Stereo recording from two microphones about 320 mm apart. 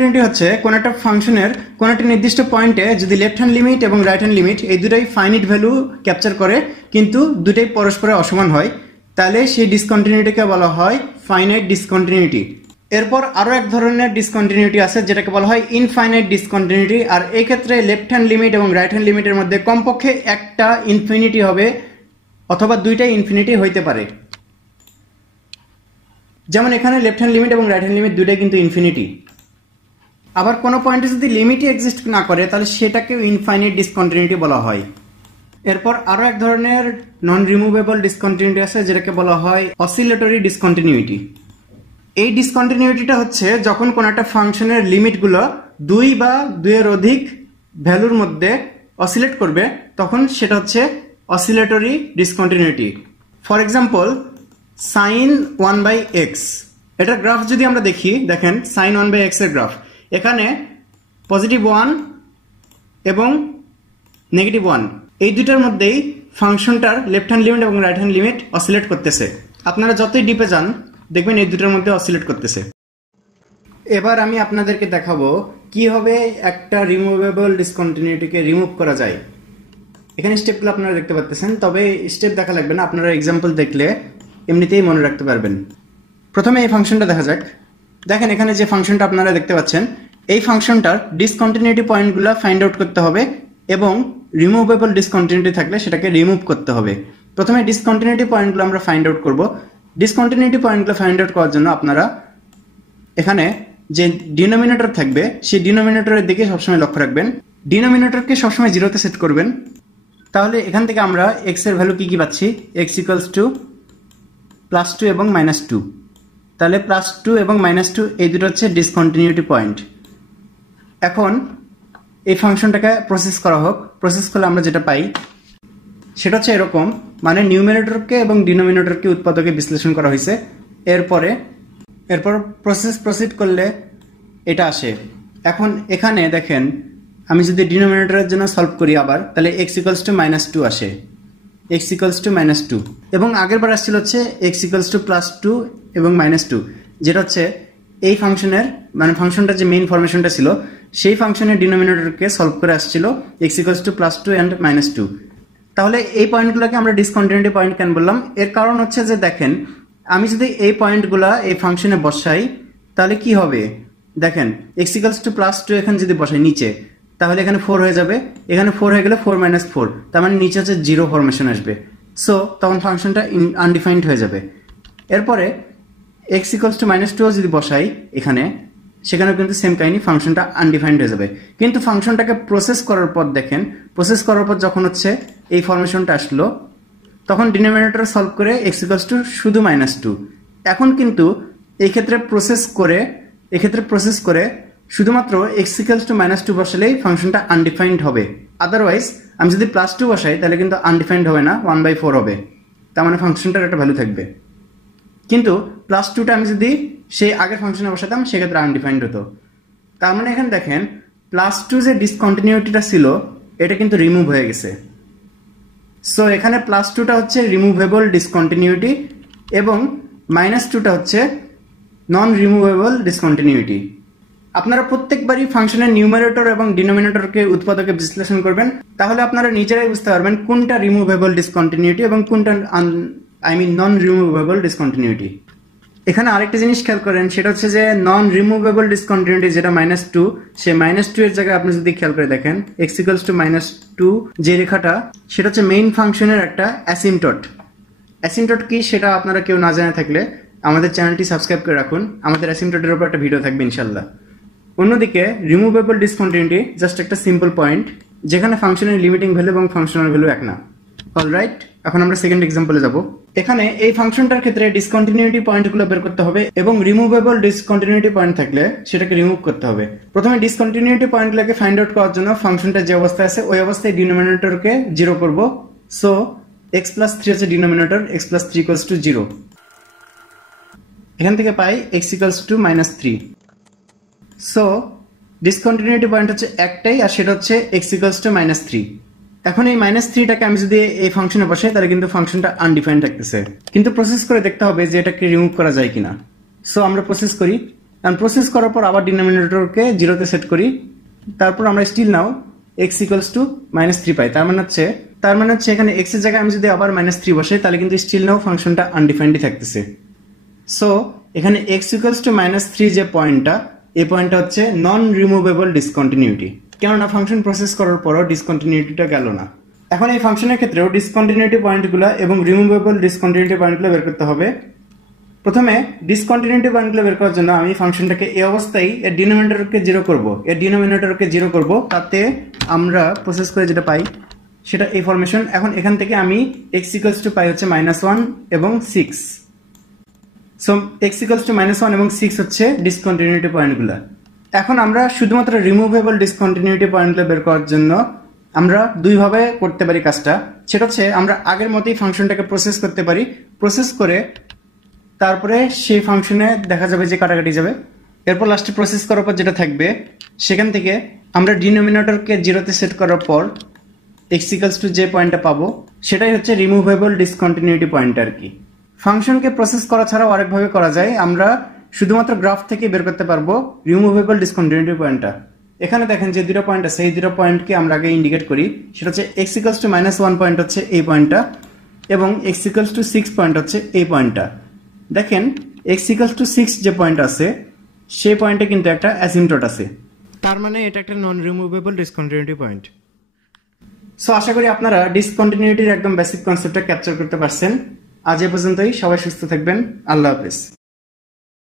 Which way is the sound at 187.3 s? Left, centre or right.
Centre.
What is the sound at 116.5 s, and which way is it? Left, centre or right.
Speech, centre.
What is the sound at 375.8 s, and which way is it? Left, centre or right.
Speech, centre.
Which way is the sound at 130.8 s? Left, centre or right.
Centre.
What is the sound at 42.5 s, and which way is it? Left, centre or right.
A woman's voice, right.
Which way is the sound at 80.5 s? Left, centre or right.
Centre.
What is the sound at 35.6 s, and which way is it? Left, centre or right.
Speech, centre.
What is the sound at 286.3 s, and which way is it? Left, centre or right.
Speech, centre.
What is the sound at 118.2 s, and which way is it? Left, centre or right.
Speech, centre.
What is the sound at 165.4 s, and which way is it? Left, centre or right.
Speech, centre.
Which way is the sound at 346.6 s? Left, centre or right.
Centre.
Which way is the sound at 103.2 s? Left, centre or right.
Centre.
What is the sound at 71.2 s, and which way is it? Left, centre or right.
Speech, right.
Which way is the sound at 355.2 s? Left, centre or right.
Centre.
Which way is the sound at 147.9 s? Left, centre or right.
Centre.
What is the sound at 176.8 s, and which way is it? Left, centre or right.
Speech, centre.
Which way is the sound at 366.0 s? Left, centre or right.
Centre.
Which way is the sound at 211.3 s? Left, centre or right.
Centre.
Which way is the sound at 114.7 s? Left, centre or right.
Centre.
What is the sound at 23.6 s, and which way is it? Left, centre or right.
Speech, centre.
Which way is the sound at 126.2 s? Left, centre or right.
Centre.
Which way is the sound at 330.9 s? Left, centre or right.
Centre.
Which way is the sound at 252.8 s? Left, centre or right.
Centre.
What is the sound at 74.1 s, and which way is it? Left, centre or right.
Speech, centre.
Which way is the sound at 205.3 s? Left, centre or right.
Centre.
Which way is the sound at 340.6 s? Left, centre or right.
Centre.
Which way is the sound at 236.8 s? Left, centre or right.
Centre.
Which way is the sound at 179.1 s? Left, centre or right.
Centre.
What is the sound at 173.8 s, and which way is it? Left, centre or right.
Speech, centre.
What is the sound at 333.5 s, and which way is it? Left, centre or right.
Speech, centre.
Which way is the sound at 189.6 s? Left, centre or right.
Centre.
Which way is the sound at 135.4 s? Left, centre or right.
Centre.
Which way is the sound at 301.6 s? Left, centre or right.
Centre.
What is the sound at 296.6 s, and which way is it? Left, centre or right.
Speech, centre.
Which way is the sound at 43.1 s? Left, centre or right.
Centre.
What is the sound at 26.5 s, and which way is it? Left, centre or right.
Speech, centre.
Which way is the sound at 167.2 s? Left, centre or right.
Centre.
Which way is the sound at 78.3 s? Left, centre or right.
Centre.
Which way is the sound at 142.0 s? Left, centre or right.
Centre.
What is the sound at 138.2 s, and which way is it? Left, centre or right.
Speech, centre.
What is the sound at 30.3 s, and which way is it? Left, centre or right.
Speech, centre.